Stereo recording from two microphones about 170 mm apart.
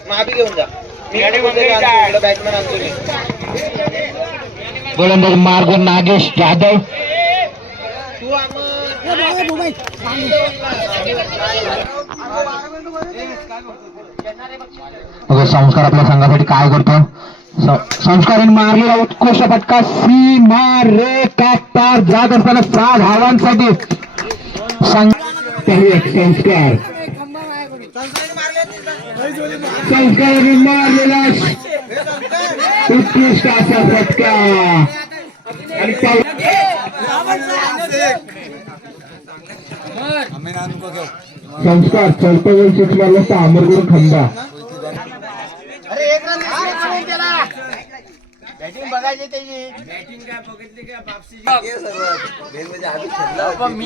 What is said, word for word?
माफी घेऊन जा. बॅट्समॅन आणतो मी. गोलंदाज मार्ग नागेश जाधव. तू संस्कार आपल्या संघासाठी काय करतो. संस्कारांनी मारलेला उत्कृष्ट फटका सीमा रेखा पार जात असताना सहा धावांसाठी संस्कार संस्कारांनी मारलेला उत्कृष्ट असा फटका आणि संस्कार चौथा वेळ सिक्स मारला तर अमरगुरू खंबा. बॅटिंग बघायची त्याची बॅटिंग काय बघितली का बापसी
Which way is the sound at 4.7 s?
20° right (ahead or behind).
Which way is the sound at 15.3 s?
25° right (ahead or behind).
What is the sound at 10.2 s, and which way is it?
Speech, 55° right (ahead or behind).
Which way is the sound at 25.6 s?
45° left (ahead or behind).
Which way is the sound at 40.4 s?
35° right (ahead or behind).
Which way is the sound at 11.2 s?
10° right (ahead or behind).